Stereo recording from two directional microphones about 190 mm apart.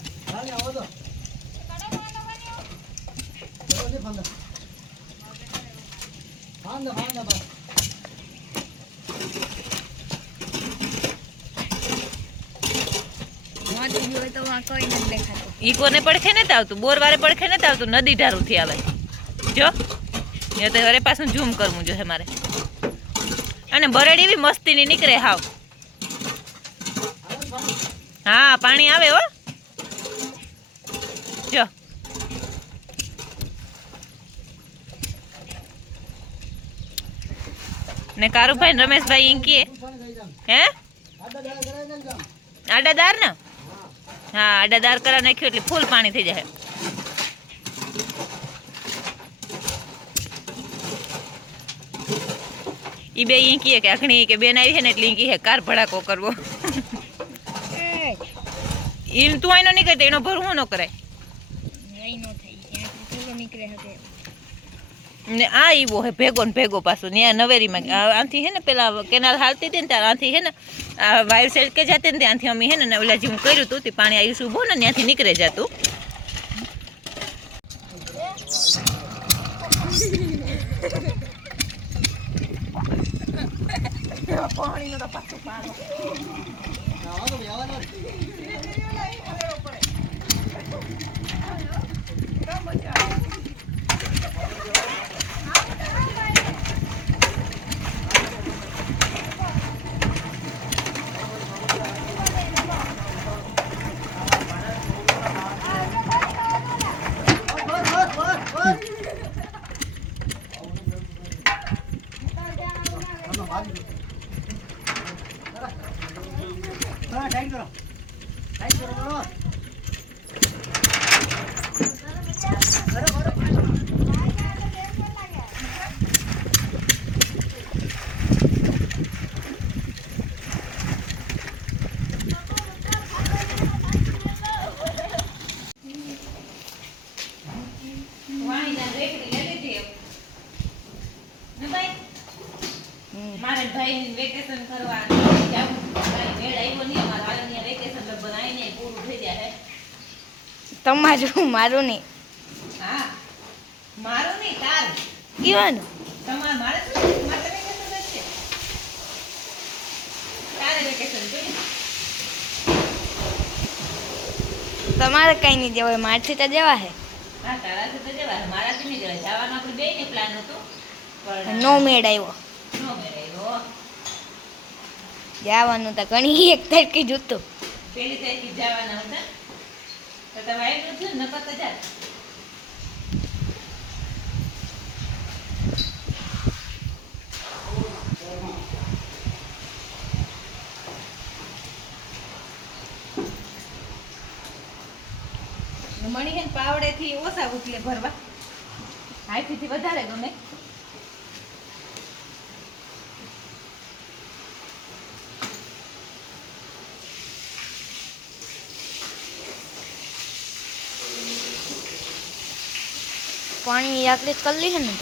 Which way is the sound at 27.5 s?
25° right (ahead or behind).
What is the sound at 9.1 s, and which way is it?
Crushing, 35° right (ahead or behind).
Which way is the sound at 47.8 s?
25° right (ahead or behind).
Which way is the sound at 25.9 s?
25° right (ahead or behind).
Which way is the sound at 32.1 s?
25° right (ahead or behind).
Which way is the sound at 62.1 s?
55° right (ahead or behind).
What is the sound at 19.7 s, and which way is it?
Dog, 30° right (ahead or behind).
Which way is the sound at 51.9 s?
25° right (ahead or behind).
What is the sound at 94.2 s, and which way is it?
Pigeon, centre (ahead or behind).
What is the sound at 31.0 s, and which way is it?
Pulleys, 25° right (ahead or behind).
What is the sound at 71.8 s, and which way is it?
Speech, 15° right (ahead or behind).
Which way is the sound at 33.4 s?
10° right (ahead or behind).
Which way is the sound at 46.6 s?
25° right (ahead or behind).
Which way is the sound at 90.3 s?
50° left (ahead or behind).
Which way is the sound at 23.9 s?
5° right (ahead or behind).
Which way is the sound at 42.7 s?
5° right (ahead or behind).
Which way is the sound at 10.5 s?
40° right (ahead or behind).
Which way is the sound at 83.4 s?
5° left (ahead or behind).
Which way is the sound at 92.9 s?
15° right (ahead or behind).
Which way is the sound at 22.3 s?
25° right (ahead or behind).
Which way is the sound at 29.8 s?
25° right (ahead or behind).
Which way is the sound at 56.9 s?
10° right (ahead or behind).